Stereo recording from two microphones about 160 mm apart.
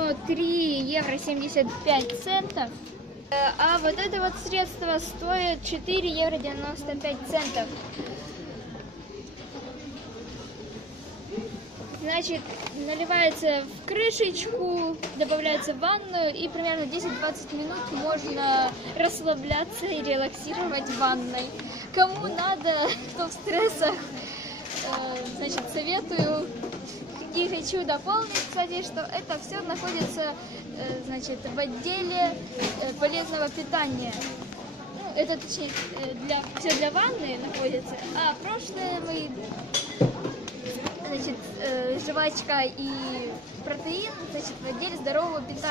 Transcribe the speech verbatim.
три евро семьдесят пять центов. А вот это вот средство стоит четыре евро девяносто пять центов. Значит, наливается в крышечку, добавляется в ванную, и примерно десять-двадцать минут можно расслабляться и релаксировать в ванной. Кому надо, кто в стрессах, значит, советую. И хочу дополнить, кстати, что это все находится, значит, в отделе полезного питания. Ну, это, точнее, для, все для ванны находится. А прошлое мы, значит, жвачка и протеин, значит, в отделе здорового питания.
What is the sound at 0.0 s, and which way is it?
A woman's voice, 60° right (ahead or behind).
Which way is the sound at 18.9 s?
40° right (ahead or behind).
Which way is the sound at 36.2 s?
40° right (ahead or behind).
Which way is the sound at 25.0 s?
25° right (ahead or behind).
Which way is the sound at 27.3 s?
20° right (ahead or behind).